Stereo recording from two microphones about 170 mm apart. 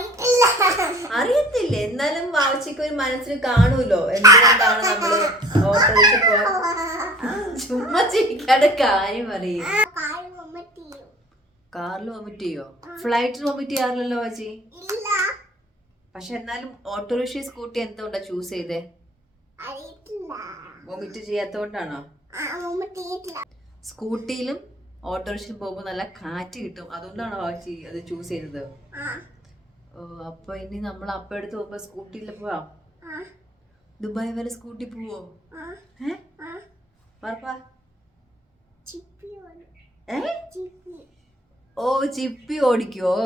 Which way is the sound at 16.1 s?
5° right (ahead or behind).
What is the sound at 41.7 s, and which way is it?
Speech, centre (ahead or behind).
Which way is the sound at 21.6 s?
Centre (ahead or behind).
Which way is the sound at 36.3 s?
15° right (ahead or behind).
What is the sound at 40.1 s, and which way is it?
Speech, centre (ahead or behind).